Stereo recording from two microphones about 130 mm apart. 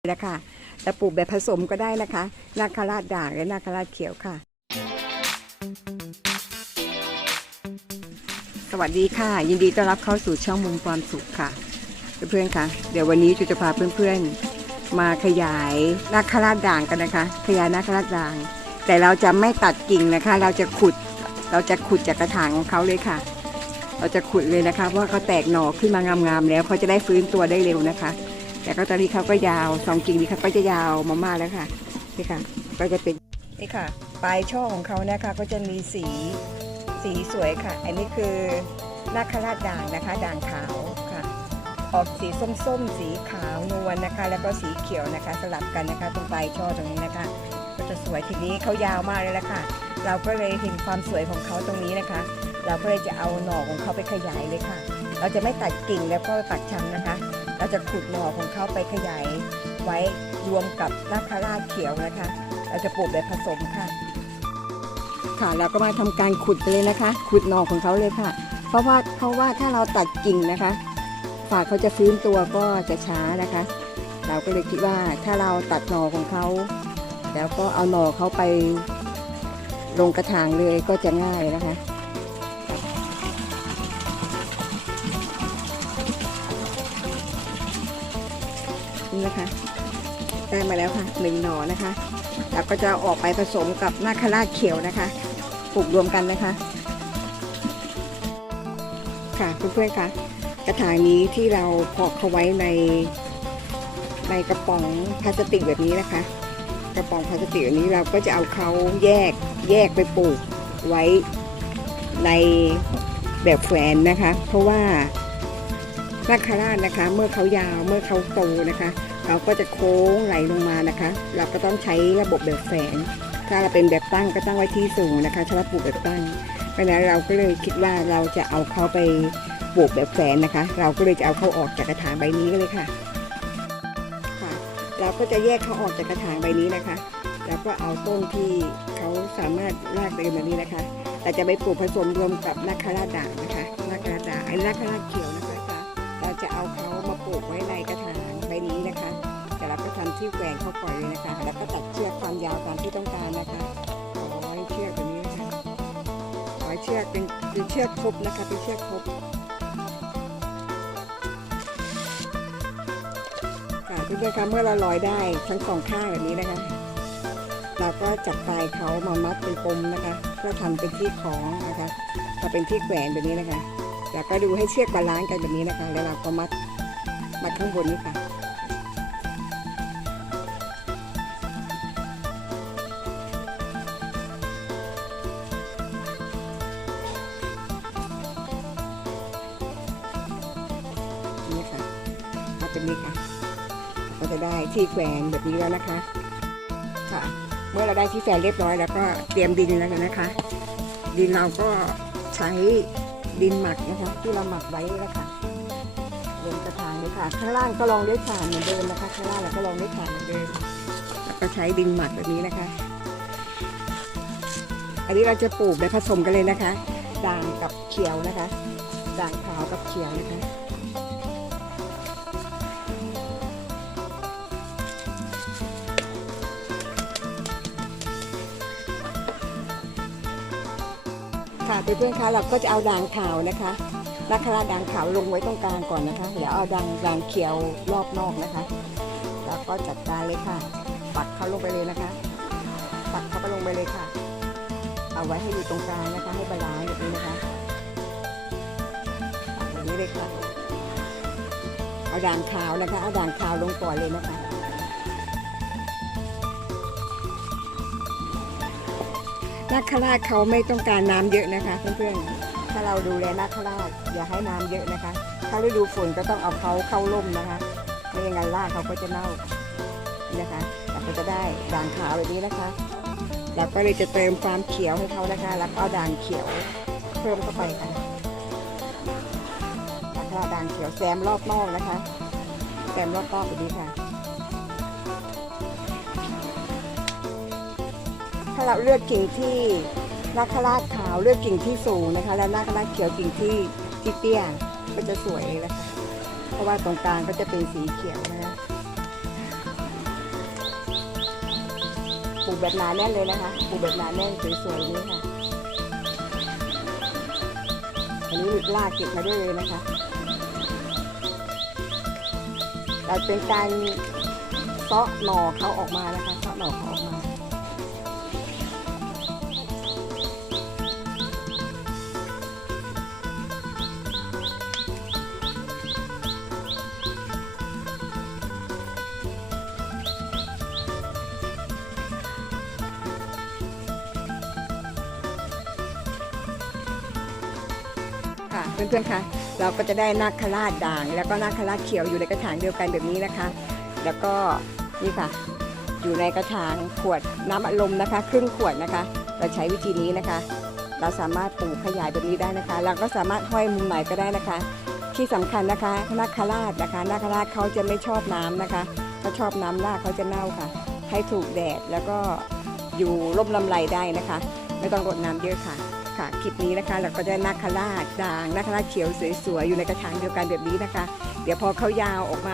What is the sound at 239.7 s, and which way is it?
Music, 30° right (ahead or behind).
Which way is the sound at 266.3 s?
30° right (ahead or behind).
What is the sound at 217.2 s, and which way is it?
Speech, 50° right (ahead or behind).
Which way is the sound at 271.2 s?
30° right (ahead or behind).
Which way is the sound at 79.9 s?
30° left (ahead or behind).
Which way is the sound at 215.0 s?
55° right (ahead or behind).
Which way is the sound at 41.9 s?
5° right (ahead or behind).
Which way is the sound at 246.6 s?
Centre (ahead or behind).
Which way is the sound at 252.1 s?
50° right (ahead or behind).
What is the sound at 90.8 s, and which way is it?
Speech, 5° right (ahead or behind).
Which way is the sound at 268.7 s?
Centre (ahead or behind).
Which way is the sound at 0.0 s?
10° right (ahead or behind).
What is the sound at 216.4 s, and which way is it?
Speech, 85° right.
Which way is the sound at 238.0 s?
30° right (ahead or behind).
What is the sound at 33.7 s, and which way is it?
Speech, 5° right (ahead or behind).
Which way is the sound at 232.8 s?
40° right (ahead or behind).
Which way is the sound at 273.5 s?
65° right (ahead or behind).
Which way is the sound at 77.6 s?
30° left (ahead or behind).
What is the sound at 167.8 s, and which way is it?
Speech, 50° right (ahead or behind).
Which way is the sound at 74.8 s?
35° left (ahead or behind).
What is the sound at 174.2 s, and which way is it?
Speech, 55° right (ahead or behind).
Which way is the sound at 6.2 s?
Centre (ahead or behind).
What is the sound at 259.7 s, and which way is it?
Speech, 90° right.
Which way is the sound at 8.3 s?
Centre (ahead or behind).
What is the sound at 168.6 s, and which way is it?
Speech, centre (ahead or behind).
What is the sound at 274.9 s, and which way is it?
Speech, 30° right (ahead or behind).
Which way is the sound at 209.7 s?
Centre (ahead or behind).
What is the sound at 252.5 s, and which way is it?
Music, 40° right (ahead or behind).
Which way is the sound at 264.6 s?
Centre (ahead or behind).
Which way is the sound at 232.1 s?
40° right (ahead or behind).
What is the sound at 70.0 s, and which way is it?
Speech, 35° left (ahead or behind).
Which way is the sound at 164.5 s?
50° right (ahead or behind).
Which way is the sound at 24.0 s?
Centre (ahead or behind).